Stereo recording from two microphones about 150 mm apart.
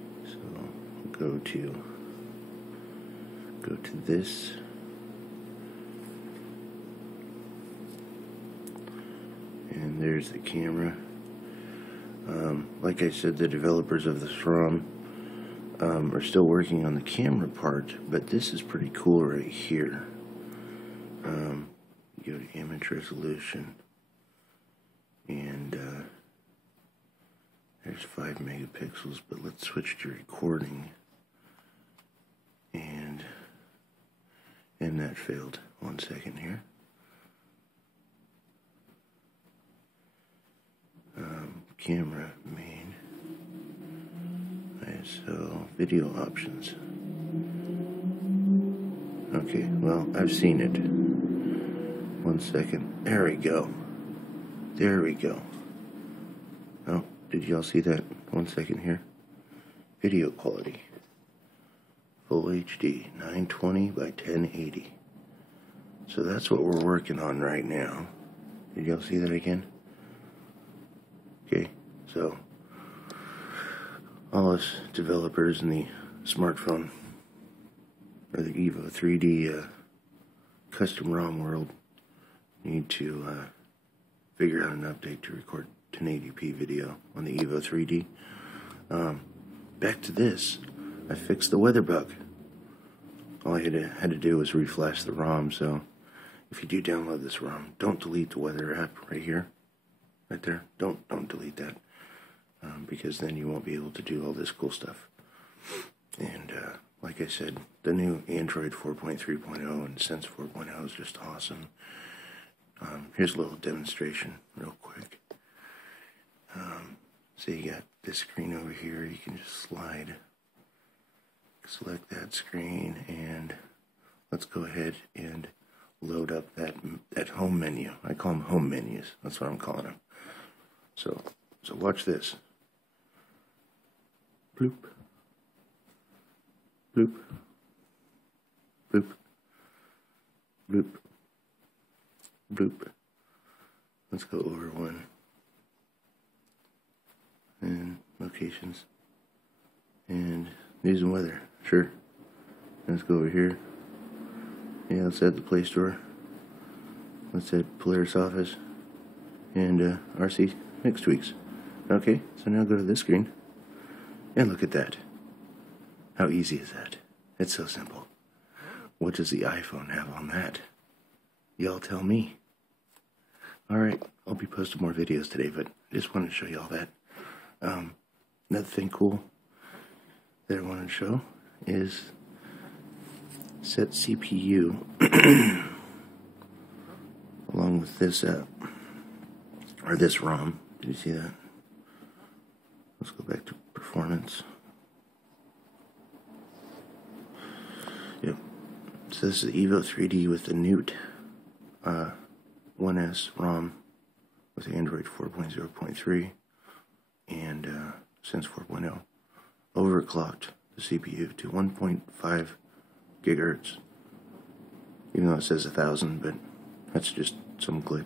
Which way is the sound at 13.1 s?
Centre (ahead or behind).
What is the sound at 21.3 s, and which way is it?
Speech, centre (ahead or behind).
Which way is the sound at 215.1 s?
5° right (ahead or behind).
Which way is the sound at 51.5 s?
Centre (ahead or behind).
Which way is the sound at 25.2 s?
Centre (ahead or behind).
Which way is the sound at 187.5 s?
5° right (ahead or behind).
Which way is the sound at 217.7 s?
Centre (ahead or behind).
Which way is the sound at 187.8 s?
20° right (ahead or behind).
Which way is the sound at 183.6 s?
5° right (ahead or behind).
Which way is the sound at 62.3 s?
10° right (ahead or behind).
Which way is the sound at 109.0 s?
10° right (ahead or behind).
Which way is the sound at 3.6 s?
Centre (ahead or behind).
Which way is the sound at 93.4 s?
10° right (ahead or behind).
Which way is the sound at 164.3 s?
10° right (ahead or behind).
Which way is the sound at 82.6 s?
5° right (ahead or behind).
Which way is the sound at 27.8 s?
Centre (ahead or behind).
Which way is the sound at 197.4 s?
5° right (ahead or behind).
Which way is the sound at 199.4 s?
10° right (ahead or behind).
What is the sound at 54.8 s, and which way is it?
Speech, 5° right (ahead or behind).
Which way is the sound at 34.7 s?
Centre (ahead or behind).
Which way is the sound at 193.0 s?
Centre (ahead or behind).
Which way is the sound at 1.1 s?
Centre (ahead or behind).